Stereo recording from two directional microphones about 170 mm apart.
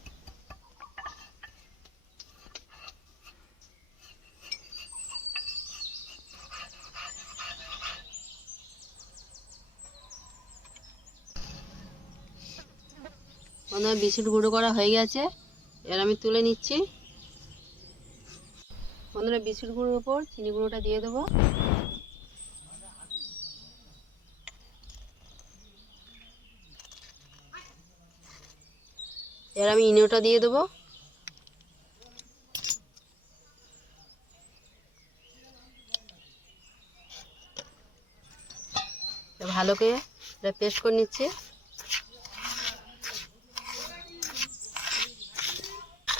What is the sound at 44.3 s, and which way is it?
Music, centre (ahead or behind).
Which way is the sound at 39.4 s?
Centre (ahead or behind).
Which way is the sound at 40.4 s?
5° left (ahead or behind).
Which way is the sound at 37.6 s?
20° left (ahead or behind).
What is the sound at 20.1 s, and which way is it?
Speech, 15° right (ahead or behind).